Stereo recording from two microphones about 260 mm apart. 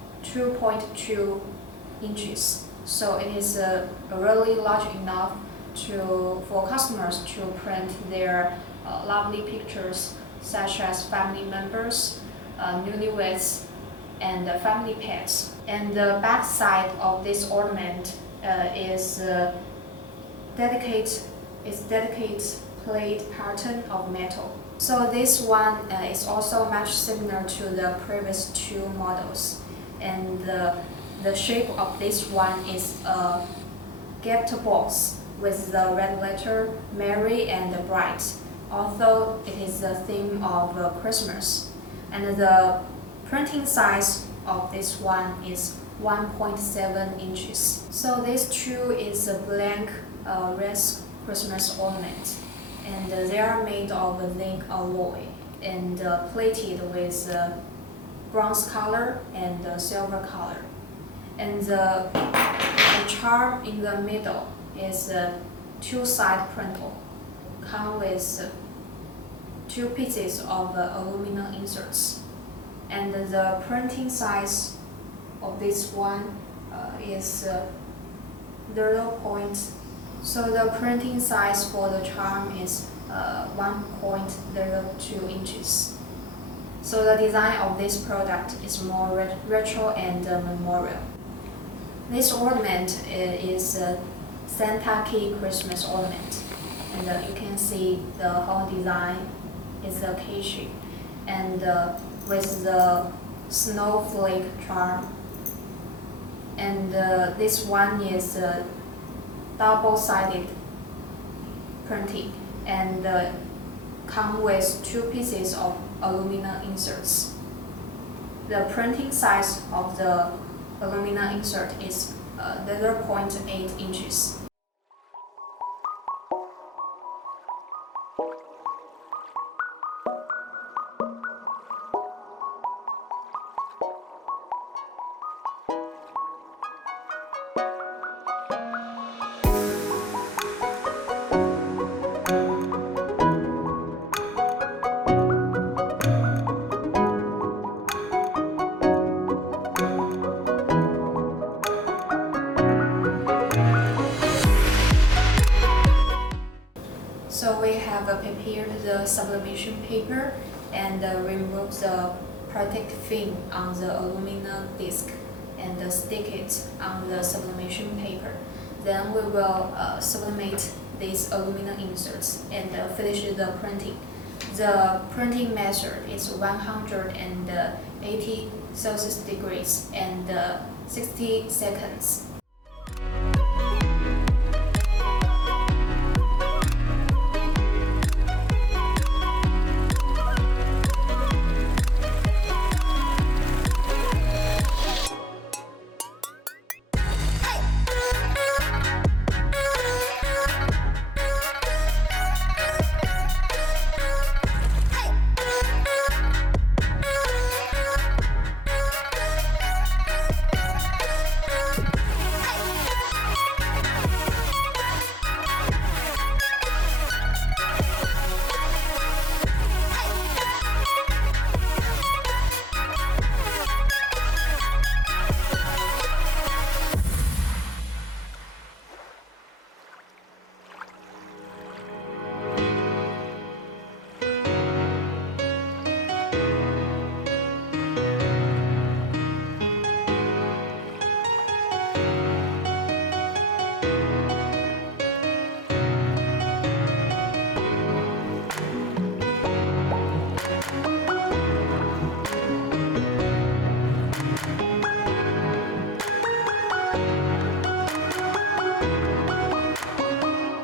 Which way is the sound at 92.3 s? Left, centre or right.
Centre.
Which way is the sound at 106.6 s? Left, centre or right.
Centre.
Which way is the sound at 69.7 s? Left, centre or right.
Centre.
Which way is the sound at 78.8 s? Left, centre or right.
Centre.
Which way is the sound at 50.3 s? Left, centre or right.
Right.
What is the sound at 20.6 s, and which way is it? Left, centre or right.
A woman's voice, centre.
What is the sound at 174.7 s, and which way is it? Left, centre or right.
Speech, centre.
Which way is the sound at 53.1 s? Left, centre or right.
Centre.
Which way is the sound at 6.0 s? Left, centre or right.
Right.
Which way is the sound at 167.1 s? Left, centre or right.
Centre.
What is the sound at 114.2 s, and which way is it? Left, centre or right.
A woman's voice, centre.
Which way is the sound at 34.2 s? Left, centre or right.
Centre.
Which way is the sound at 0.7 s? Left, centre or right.
Centre.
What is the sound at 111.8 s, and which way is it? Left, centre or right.
A woman's voice, centre.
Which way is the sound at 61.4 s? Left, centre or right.
Centre.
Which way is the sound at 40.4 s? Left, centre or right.
Right.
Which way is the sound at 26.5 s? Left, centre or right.
Centre.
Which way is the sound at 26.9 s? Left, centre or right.
Centre.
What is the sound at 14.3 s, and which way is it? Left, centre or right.
A woman's voice, centre.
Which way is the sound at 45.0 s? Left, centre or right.
Right.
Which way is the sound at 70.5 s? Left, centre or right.
Right.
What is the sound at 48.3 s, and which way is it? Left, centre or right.
A woman's voice, centre.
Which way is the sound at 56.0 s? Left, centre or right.
Centre.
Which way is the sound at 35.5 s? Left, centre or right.
Centre.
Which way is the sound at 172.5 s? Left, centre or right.
Centre.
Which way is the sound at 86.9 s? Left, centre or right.
Centre.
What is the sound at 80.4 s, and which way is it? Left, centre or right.
A woman's voice, centre.